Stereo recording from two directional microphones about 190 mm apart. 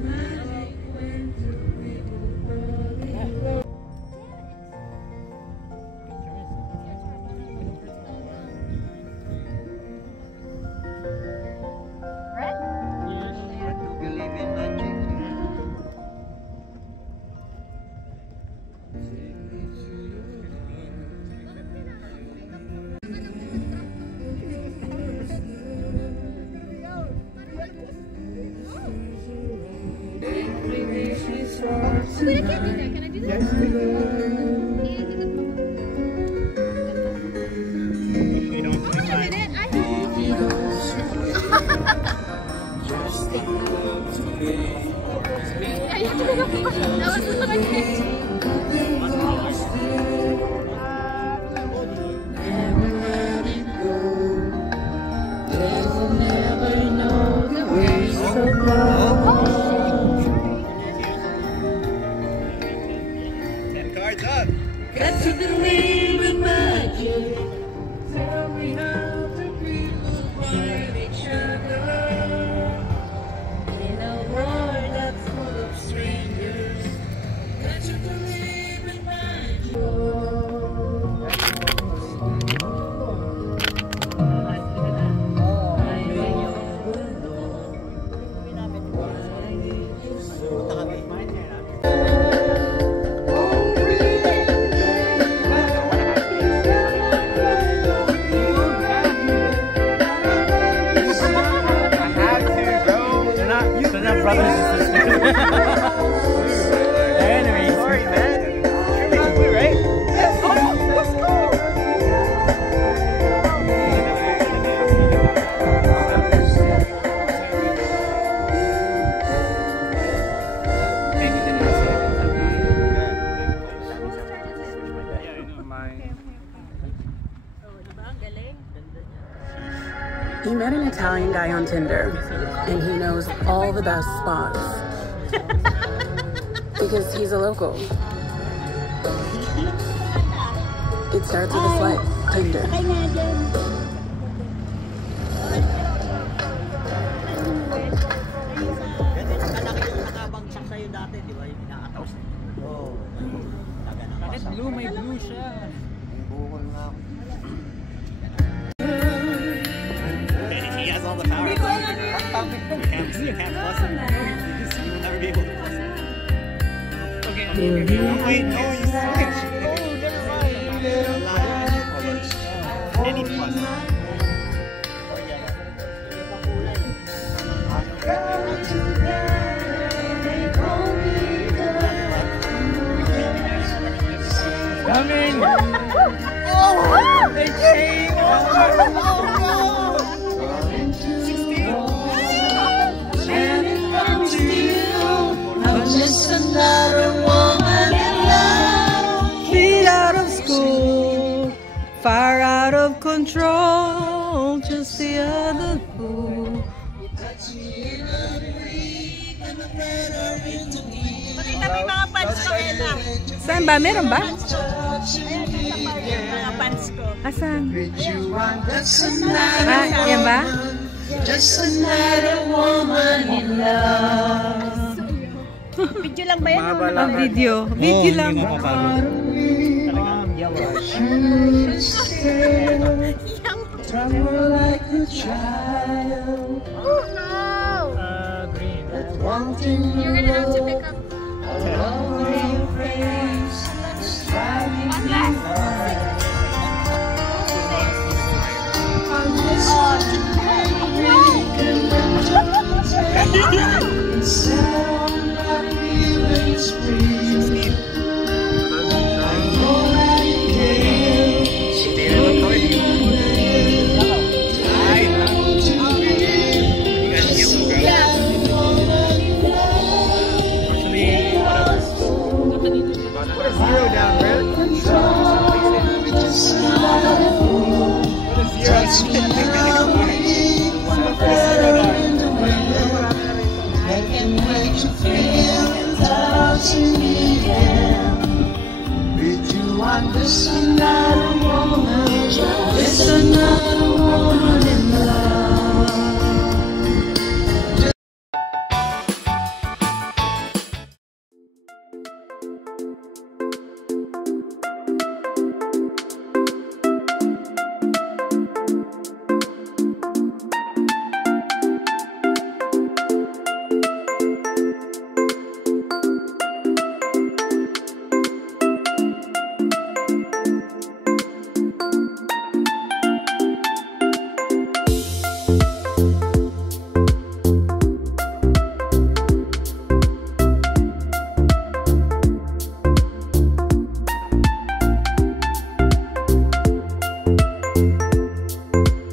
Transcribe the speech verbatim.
Oh, wait, I can't do that. Can I do that? Yes, do you don't oh, wait a minute. I yeah, you have to go up. That was what I picked. Got to believe in magic. Tell me how to people find each other in a world that's full of strangers. Got to believe in magic. I never know why did you so. Brothers and sisters. They're enemies. Sorry, man. Sure makes it blue, right? Yes. Oh, let's go. He met an Italian guy on Tinder, and he knows all the best spots because he's a local. It starts with a swipe, Tinder. Bakit blue? May blue siya. Bukol nga. He has all the power. You can't, you can't plus him. You will never be able to plus him. Okay, okay. Oh, wait, no, you switch. Oh, never mind. Any plus. Coming! Oh! They came! Oh no! sixteen! And I'm still, I'm just another woman in love. Feet out of school, fire out of control. Just the other fool. Saan ba? Meron ba? Mga pants ko. Asan? Ah, yan ba? Just another woman in love. Video lang ba yan? Oh, video. Video oh, lang. Oh no! Uh, green. You're gonna have to pick up. Just another woman, just another woman in love.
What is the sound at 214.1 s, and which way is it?
Music, 10° right (ahead or behind).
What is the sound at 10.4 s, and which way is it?
Music, 30° left (ahead or behind).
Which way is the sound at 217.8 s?
25° right (ahead or behind).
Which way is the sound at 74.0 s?
5° right (ahead or behind).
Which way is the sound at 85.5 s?
15° right (ahead or behind).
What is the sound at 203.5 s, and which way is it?
Music, 10° right (ahead or behind).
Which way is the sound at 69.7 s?
15° right (ahead or behind).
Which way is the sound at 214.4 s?
5° left (ahead or behind).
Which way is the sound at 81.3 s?
10° right (ahead or behind).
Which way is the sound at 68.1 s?
15° right (ahead or behind).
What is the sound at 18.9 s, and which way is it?
Music, 55° right (ahead or behind).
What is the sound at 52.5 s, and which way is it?
Music, 10° left (ahead or behind).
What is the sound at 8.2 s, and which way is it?
Music, 65° left (ahead or behind).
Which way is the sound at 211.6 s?
Centre (ahead or behind).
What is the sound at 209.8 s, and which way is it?
Music, 40° left (ahead or behind).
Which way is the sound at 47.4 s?
25° left (ahead or behind).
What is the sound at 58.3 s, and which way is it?
Music, 10° left (ahead or behind).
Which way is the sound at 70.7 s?
60° right (ahead or behind).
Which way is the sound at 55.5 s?
20° right (ahead or behind).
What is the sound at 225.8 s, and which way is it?
Music, 5° right (ahead or behind).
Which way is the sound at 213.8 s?
5° left (ahead or behind).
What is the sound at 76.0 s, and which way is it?
Music, 65° left (ahead or behind).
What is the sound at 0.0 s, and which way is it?
Music, 65° left (ahead or behind).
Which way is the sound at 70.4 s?
35° right (ahead or behind).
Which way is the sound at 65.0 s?
55° left (ahead or behind).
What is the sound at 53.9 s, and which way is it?
Music, 10° right (ahead or behind).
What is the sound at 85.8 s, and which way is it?
Music, 5° left (ahead or behind).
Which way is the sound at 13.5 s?
5° right (ahead or behind).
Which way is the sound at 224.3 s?
10° right (ahead or behind).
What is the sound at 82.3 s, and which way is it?
Music, 5° left (ahead or behind).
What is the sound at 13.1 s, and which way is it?
Music, 25° right (ahead or behind).